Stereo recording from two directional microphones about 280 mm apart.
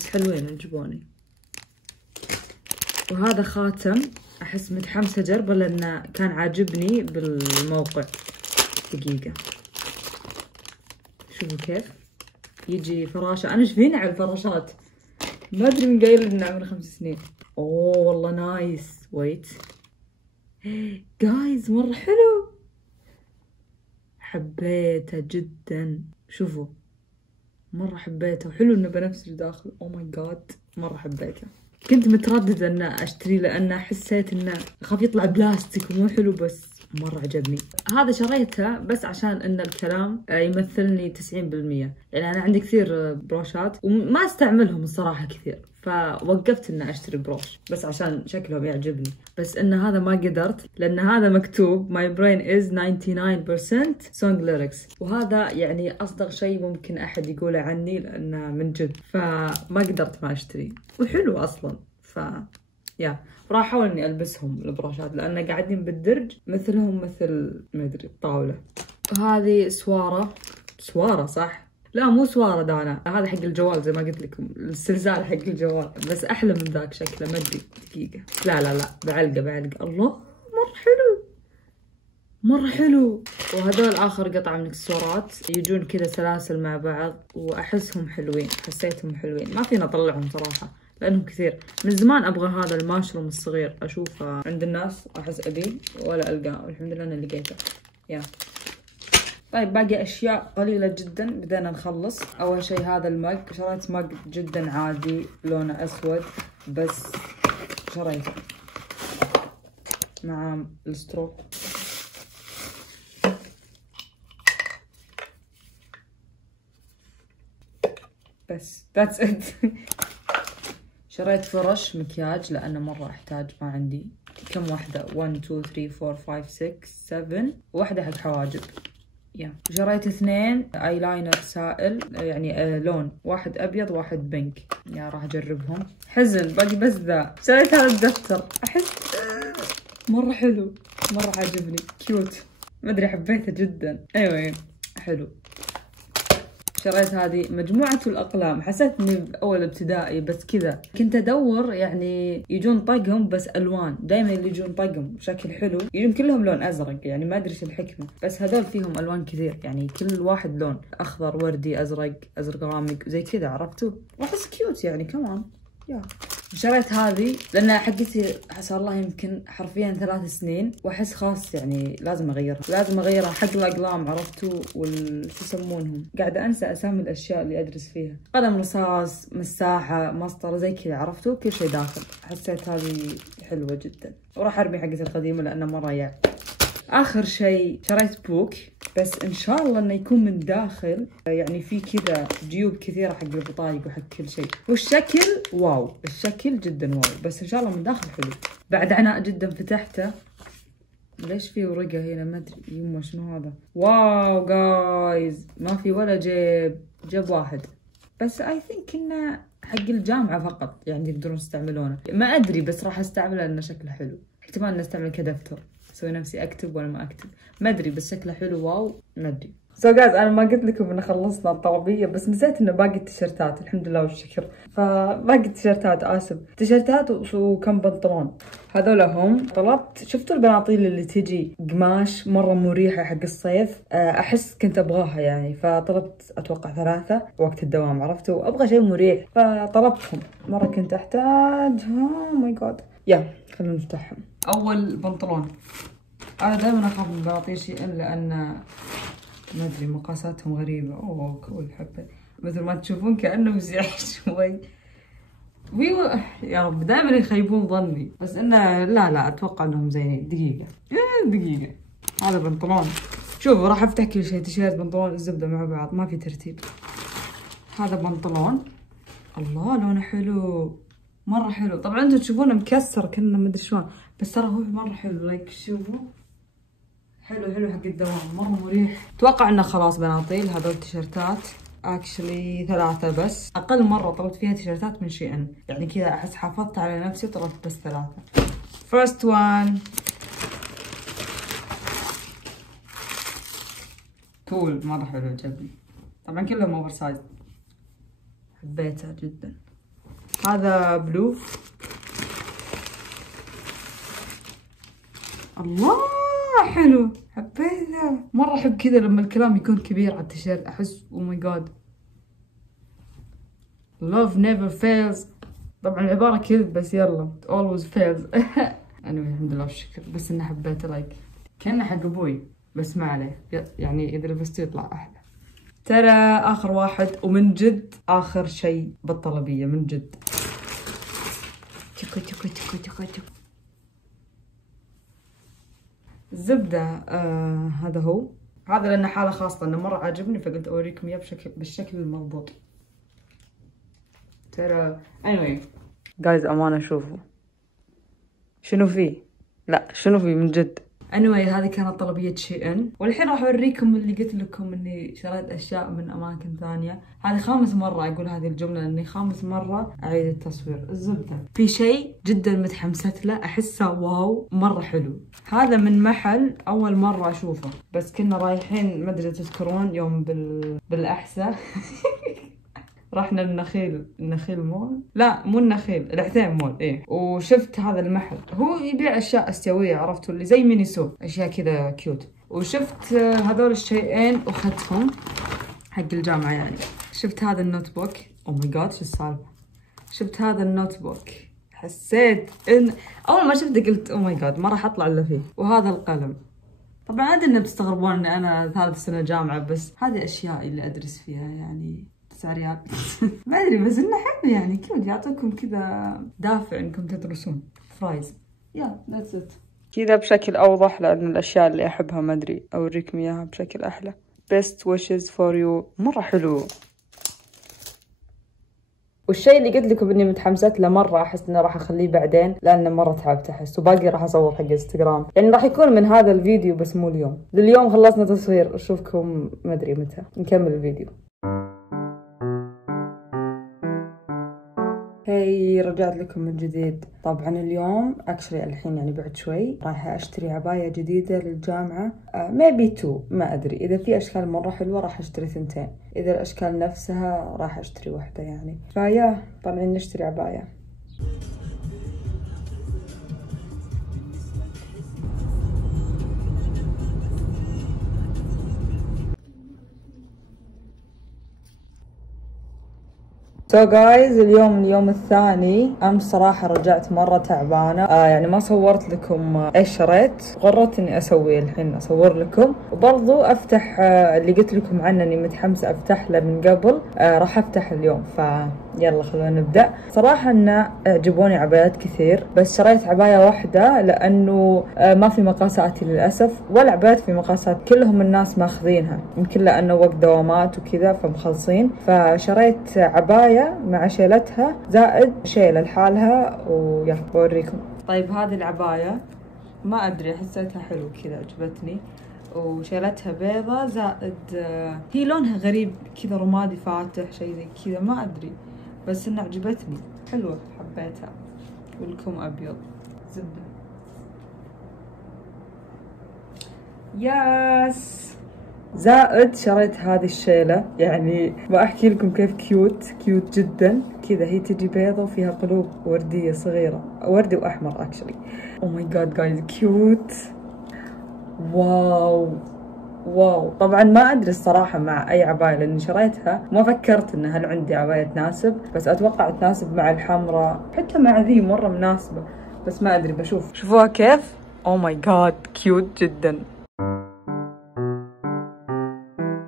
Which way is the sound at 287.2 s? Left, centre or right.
Left.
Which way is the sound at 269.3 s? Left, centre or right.
Centre.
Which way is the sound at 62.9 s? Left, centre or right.
Centre.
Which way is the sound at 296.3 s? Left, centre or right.
Centre.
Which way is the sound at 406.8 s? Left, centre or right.
Centre.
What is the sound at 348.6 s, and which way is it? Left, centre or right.
Speech, centre.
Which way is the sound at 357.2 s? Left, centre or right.
Centre.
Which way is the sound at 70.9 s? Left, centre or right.
Left.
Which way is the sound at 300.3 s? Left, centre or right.
Centre.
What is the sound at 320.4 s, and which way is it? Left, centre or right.
Speech, centre.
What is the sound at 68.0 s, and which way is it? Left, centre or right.
Speech, centre.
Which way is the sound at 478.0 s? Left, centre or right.
Centre.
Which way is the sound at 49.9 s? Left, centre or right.
Centre.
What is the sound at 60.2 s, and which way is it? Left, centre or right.
Speech, centre.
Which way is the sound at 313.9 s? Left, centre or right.
Centre.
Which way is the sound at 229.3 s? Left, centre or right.
Centre.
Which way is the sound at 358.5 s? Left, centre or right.
Centre.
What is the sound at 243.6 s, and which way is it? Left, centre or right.
Speech, right.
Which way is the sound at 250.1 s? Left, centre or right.
Centre.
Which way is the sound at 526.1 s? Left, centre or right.
Centre.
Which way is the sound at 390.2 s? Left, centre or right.
Centre.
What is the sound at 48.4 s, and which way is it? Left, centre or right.
Speech, centre.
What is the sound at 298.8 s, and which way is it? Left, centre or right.
Speech, centre.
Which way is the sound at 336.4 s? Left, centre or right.
Centre.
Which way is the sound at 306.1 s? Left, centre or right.
Centre.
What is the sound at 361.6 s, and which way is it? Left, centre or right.
Speech, centre.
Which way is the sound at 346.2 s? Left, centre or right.
Centre.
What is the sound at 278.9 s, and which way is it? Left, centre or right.
Speech, centre.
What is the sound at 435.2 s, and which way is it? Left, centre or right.
Speech, centre.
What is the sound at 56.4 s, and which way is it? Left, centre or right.
Speech, centre.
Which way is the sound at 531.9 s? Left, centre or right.
Centre.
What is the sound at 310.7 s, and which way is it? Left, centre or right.
Speech, centre.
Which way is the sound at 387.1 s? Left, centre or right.
Centre.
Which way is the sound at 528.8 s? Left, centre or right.
Centre.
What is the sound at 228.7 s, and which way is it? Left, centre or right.
Speech, right.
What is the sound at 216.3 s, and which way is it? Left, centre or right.
Speech, centre.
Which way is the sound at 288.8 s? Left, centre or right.
Centre.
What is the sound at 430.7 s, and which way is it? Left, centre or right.
Speech, centre.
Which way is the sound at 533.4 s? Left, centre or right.
Centre.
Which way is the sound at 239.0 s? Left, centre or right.
Centre.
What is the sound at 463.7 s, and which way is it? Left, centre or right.
Speech, centre.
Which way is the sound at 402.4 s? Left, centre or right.
Centre.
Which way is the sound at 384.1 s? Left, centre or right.
Centre.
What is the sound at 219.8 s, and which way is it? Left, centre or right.
Speech, centre.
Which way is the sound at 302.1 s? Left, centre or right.
Centre.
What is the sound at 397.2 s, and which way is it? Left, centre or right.
A woman's voice, centre.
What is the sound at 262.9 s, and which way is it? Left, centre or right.
Speech, centre.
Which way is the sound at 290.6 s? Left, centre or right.
Centre.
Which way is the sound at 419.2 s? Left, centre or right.
Centre.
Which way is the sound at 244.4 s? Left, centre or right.
Centre.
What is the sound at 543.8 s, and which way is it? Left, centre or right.
A woman's voice, centre.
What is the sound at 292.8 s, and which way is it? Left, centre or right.
Crumpling, centre.